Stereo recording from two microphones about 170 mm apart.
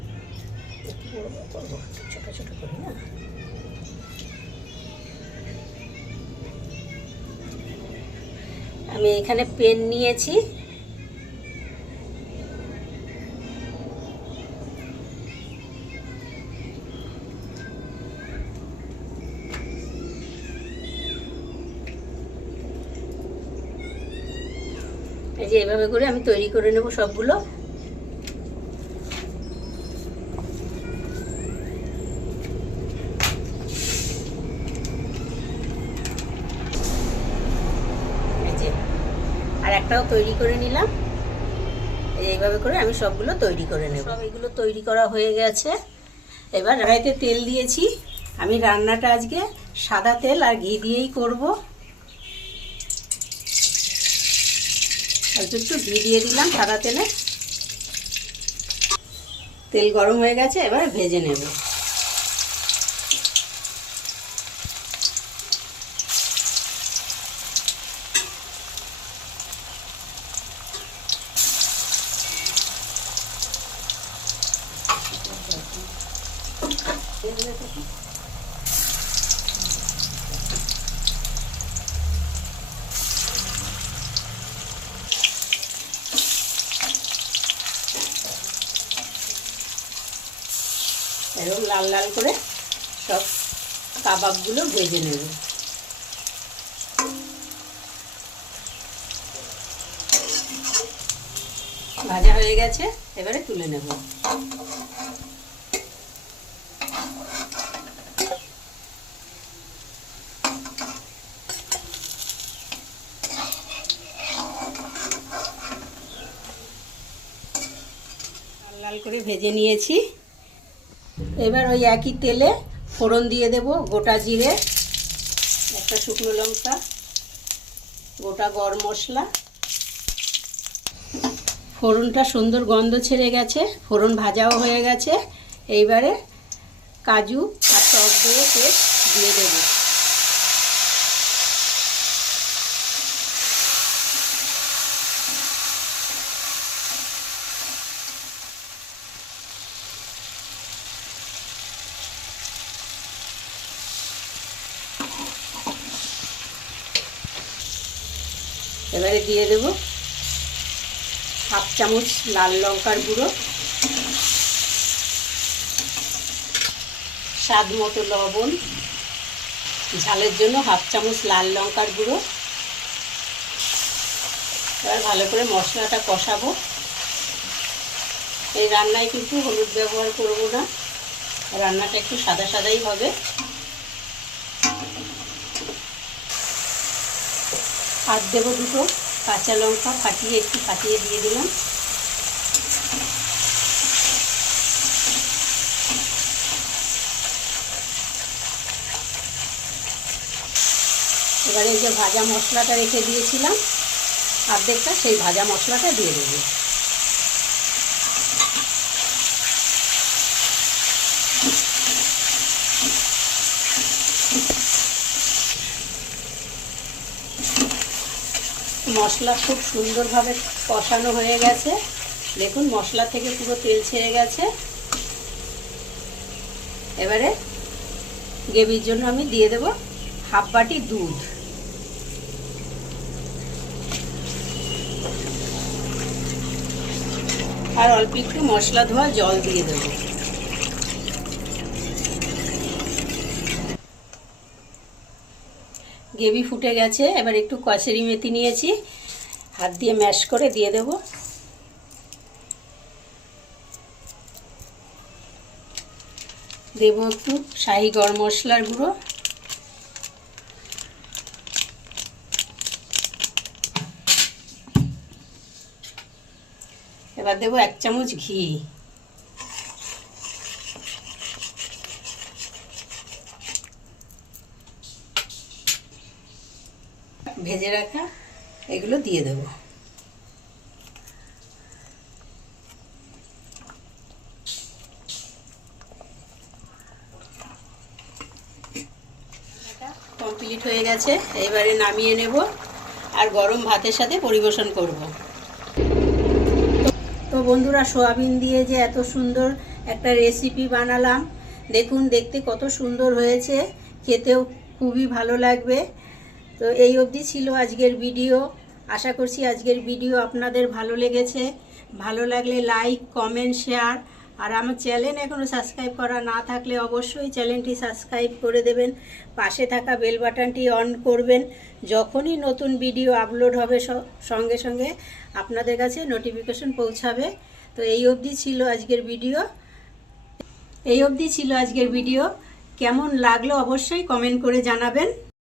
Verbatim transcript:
একটু বড় বড় করবো, ছোটো ছোটো করি না। আমি এখানে পেন নিয়েছি, এই যে এভাবে করে আমি তৈরি করে নেব সবগুলো। আর একটাও তৈরি করে নিলাম। এইভাবে করে আমি সবগুলো তৈরি করে নেব। সব এগুলো তৈরি করা হয়ে গেছে। এবার কড়াইতে তেল দিয়েছি। আমি রান্নাটা আজকে সাদা তেল আর ঘি দিয়েই করব। একটু একটু ঘি দিয়ে দিলাম সাদা তেলে। তেল গরম হয়ে গেছে, এবার ভেজে নেব। এরকম লাল লাল করে সব কাবাবগুলো ভেজে নেব। ভাজা হয়ে গেছে, এবারে তুলে নেব। লাল লাল করে ভেজে নিয়েছি। এবার ওই একই তেলে ফোড়ন দিয়ে দেব। গোটা জিরে, একটা শুকনো লঙ্কা, গোটা গরম মশলা। ফোড়নটা সুন্দর গন্ধ ছেড়ে গেছে, ফোড়ন ভাজাও হয়ে গেছে। এইবারে কাজু আর টক দইয়ের পেস্ট দিয়ে দেব। এবারে দিয়ে দেব হাফ চামচ লাল লঙ্কার গুঁড়ো, স্বাদ মতো লবণ, ঝালের জন্য হাফ চামচ লাল লঙ্কার গুঁড়ো। এবার ভালো করে মশলাটা কষাবো। এই রান্নায় কিন্তু হলুদ ব্যবহার করব না, রান্নাটা একটু সাদা সাদাই হবে। আর দেবো দুটো কাঁচা লঙ্কা ফাটিয়ে একটু ফাটিয়ে দিয়ে দিলাম। এবারে এই যে ভাজা মশলাটা রেখে দিয়েছিলাম অর্ধেকটা, সেই ভাজা মশলাটা দিয়ে দেবো। মশলা খুব সুন্দরভাবে কষানো হয়ে গেছে, দেখুন মশলা থেকে পুরো তেল ছেড়ে গেছে। এবারে গ্রেভির জন্য আমি দিয়ে দেব হাফ বাটি দুধ। আর অল্প একটু মশলা ধোয়া জল দিয়ে দেব। গ্রেভি ফুটে গেছে, এবার একটু কসুরি মেথি নিয়েছি, হাত দিয়ে ম্যাশ করে দিয়ে দেব। দেব একটু শাহি গরম মশলার গুঁড়ো, এবার দেব এক চামচ ঘি, ভেজে রাখা এগুলো দিয়ে দেব। কমপ্লিট হয়ে গেছে, এবারে নামিয়ে নেব আর গরম ভাতের সাথে পরিবেশন করব। তো বন্ধুরা, সোয়াবিন দিয়ে যে এত সুন্দর একটা রেসিপি বানালাম, দেখুন দেখতে কত সুন্দর হয়েছে, খেতেও খুবই ভালো লাগবে। তো এই অবধি ছিল আজকের ভিডিও। আশা করছি আজকের ভিডিও আপনাদের ভালো লেগেছে। ভালো লাগলে লাইক, কমেন্ট, শেয়ার, আর আমার চ্যানেল এখনও সাবস্ক্রাইব করা না থাকলে অবশ্যই চ্যানেলটি সাবস্ক্রাইব করে দেবেন, পাশে থাকা বেল বাটনটি অন করবেন। যখনই নতুন ভিডিও আপলোড হবে সঙ্গে সঙ্গে আপনাদের কাছে নোটিফিকেশন পৌঁছাবে। তো এই অবধি ছিল আজকের ভিডিও এই অবধি ছিল আজকের ভিডিও কেমন লাগলো অবশ্যই কমেন্ট করে জানাবেন।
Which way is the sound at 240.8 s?
15° right (ahead or behind).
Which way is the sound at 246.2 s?
30° right (ahead or behind).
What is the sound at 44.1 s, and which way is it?
A woman's voice, 15° left (ahead or behind).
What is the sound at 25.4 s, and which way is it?
A woman's voice, 5° right (ahead or behind).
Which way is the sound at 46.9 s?
25° right (ahead or behind).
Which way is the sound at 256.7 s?
35° right (ahead or behind).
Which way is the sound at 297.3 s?
15° right (ahead or behind).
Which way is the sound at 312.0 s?
10° right (ahead or behind).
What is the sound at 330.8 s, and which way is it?
A woman's voice, 10° right (ahead or behind).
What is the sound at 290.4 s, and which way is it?
A woman's voice, 25° right (ahead or behind).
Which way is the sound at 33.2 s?
75° right (ahead or behind).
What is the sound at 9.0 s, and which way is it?
A woman's voice, 5° right (ahead or behind).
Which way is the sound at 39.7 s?
15° right (ahead or behind).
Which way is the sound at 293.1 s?
40° right (ahead or behind).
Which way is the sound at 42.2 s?
15° right (ahead or behind).